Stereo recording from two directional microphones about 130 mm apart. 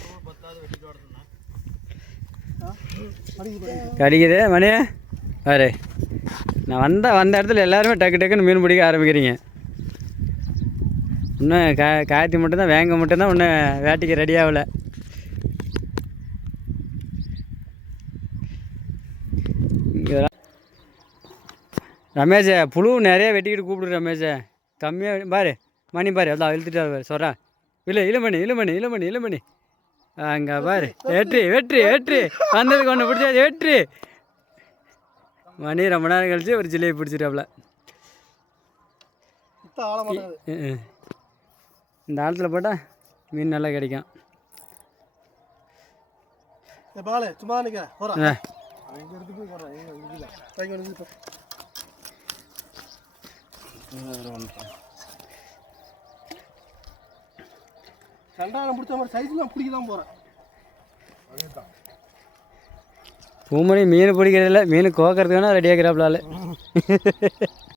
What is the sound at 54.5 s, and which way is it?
Speech, 10° right (ahead or behind).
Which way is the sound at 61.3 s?
50° right (ahead or behind).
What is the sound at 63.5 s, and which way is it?
Speech, 5° right (ahead or behind).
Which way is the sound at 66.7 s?
15° right (ahead or behind).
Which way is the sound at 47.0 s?
55° right (ahead or behind).